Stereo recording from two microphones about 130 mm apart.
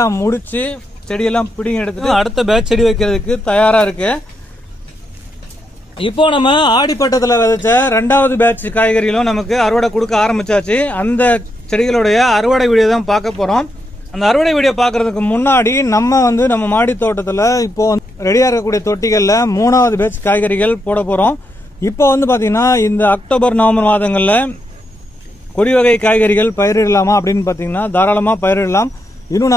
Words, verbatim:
முடிச்சு செடியெல்லாம் பிடிங்கி எடுத்துட்டு அடுத்த பேட்ச் செடி வைக்கிறதுக்கு தயாரா இருக்கு. இப்போ நம்ம ஆடிப்பட்டத்துல விதைச்ச ரெண்டாவது பேட்ச் காய்கறிகளும் நமக்கு அறுவடை கொடுக்க ஆரம்பிச்சாச்சு. அந்த செடிகளுடைய அறுவடை வீடியோ தான் பார்க்க போறோம். அந்த அறுவடை வீடியோ பாக்குறதுக்கு முன்னாடி நம்ம வந்து நம்ம மாடி தோட்டத்துல இப்போ ரெடியா இருக்கக்கூடிய தொட்டிகள்ல மூணாவது பேட்ச் காய்கறிகள் போட போறோம். இப்போ வந்து பாத்தீங்கன்னா இந்த அக்டோபர் நவம்பர் மாதங்கள்ல கொடி வகை காய்கறிகள் பயிரிடலாமா அப்படின்னு பாத்தீங்கன்னா தாராளமா பயிரிடலாம். இன்னும்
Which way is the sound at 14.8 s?
5° left (ahead or behind).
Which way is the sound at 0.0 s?
20° left (ahead or behind).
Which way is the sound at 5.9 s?
40° left (ahead or behind).